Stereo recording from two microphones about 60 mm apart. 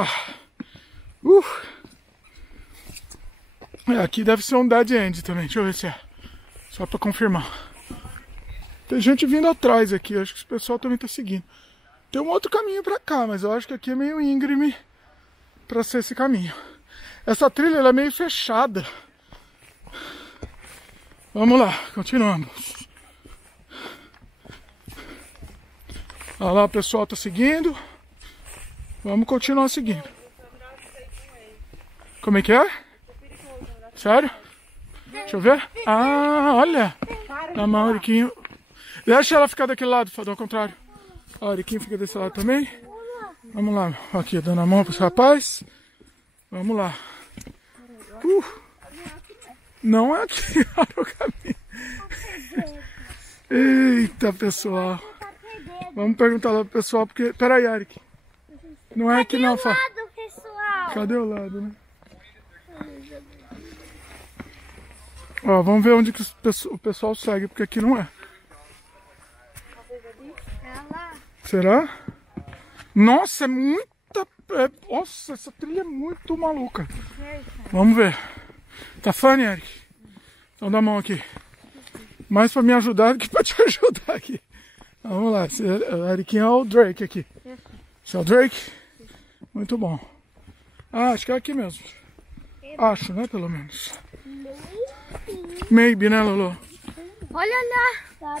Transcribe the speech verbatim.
Uh. É, aqui deve ser um dead end também. Deixa eu ver se é. Só pra confirmar. Tem gente vindo atrás aqui. Acho que o pessoal também tá seguindo. Tem um outro caminho pra cá, mas eu acho que aqui é meio íngreme pra ser esse caminho. Essa trilha ela é meio fechada. Vamos lá, continuamos. Olha lá, o pessoal tá seguindo. Vamos continuar seguindo. Como é que é? Sério? Deixa eu ver. Ah, olha. Na mão, Auriquinho. Deixa ela ficar daquele lado, ao contrário. A Auriquinho fica desse lado também. Vamos lá. Aqui, dando a mão para os rapazes. Vamos lá. Uh. Não é aqui, olha o caminho. Eita, pessoal. Vamos perguntar lá pro pessoal, porque... Pera aí, Arik. Não é aqui não, Fá. Cadê o lado, pessoal? Cadê o lado, né? Ó, vamos ver onde que o pessoal segue, porque aqui não é. Será? Nossa, é muita... É... Nossa, essa trilha é muito maluca. Vamos ver. Tá funny, Eric? Então dá a mão aqui. Mais pra me ajudar do que pra te ajudar aqui. Vamos lá. Esse Eriquinho é o Drake aqui. Esse é o Drake? Muito bom. Ah, acho que é aqui mesmo. Acho, né? Pelo menos. Maybe, né, Lolo? Olha lá.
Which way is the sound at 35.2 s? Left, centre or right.
Left.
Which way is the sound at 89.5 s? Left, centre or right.
Left.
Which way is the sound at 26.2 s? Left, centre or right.
Centre.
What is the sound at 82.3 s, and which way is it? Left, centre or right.
Speech, left.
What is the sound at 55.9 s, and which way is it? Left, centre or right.
Speech, centre.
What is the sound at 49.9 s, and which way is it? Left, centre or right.
Speech, left.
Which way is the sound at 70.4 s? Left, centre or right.
Centre.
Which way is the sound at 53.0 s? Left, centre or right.
Centre.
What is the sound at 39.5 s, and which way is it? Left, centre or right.
Speech, centre.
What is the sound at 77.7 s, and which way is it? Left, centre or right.
Speech, left.